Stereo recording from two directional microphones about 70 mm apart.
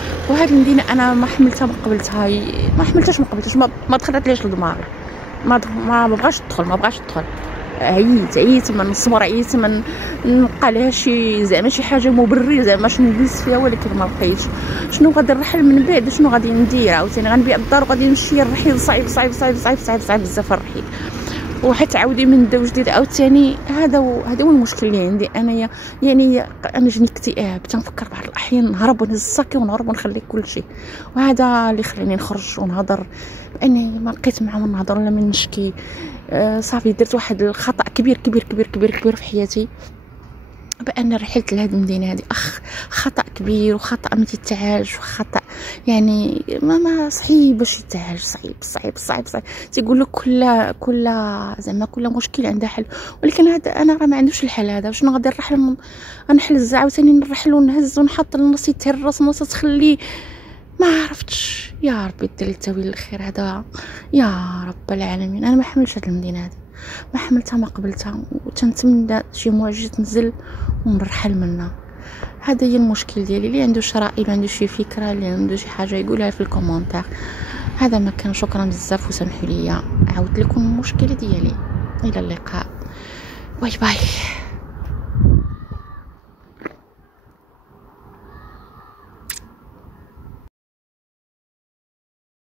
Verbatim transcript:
وهاد المدينه انا ما حملتها ما قبلتها ما حملتهاش ما قبلتهاش ما, ما دخلتليش لدماغي ما ما بغاش ندخل ما بغاش ندخل عييت عييت من الصبر عييت من نلقى لها شي زعما شي حاجه مبرر زعما باش نجلس فيها ولكن ما لقيتش. شنو غادي نرحل من بعد شنو غادي ندير عاوتاني غنبيع الدار وغادي نمشي الرحيل صعيب صعيب صعيب صعيب صعيب صعيب بزاف الرحيل وحتى عاودي من دا وجديد عاوتاني. هذا هو هذا هو المشكل اللي عندي انايا يعني انا جاني اكتئاب تنفكر بعض الاحيان نهرب ونهز الصاكي ونهرب ونخلي كل شيء وهذا اللي خلاني نخرج ونهضر باني ما لقيت معاهم نهضر ولا من نشكي. آه صافي درت واحد الخطا كبير كبير كبير كبير كبير في حياتي بان رحلت لهذه المدينه هذه اخ خطا كبير وخطا ما تيتعالج وخطا يعني ما ما صعيب باش يتعالج صعيب صعيب صعيب صعيب تيقول لك كل كل زعما كل مشكل عندها حل ولكن هذا انا راه ما عندوش الحل هذا. شنو غادي نرحل نحل عاوتاني نرحل ونهز ونحط النص يتهرس النص تخليه ما عرفتش. يا ربي دير لي التاويل الخير هذا يا رب العالمين. انا ما حملتش هذه المدينه هذه ما حملتها ما قبلتها وتنتمنى شي معجزه تنزل ونرحل منها. هذا هي المشكل ديالي. اللي عنده شي راي اللي عنده شي فكره اللي عنده شي حاجه يقولها في الكومونتير. هذا ما كان شكرا بزاف وسامحوا لي عاودت لكم المشكله ديالي. الى اللقاء باي باي.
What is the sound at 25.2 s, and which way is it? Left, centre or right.
Speech, left.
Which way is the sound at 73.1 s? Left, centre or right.
Centre.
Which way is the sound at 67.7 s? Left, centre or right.
Left.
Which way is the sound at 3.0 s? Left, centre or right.
Left.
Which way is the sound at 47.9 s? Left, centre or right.
Left.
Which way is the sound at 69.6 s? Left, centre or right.
Left.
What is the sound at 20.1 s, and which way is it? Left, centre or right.
Speech, left.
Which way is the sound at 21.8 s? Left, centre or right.
Left.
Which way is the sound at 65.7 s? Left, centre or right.
Left.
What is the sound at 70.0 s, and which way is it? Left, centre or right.
A woman's voice, left.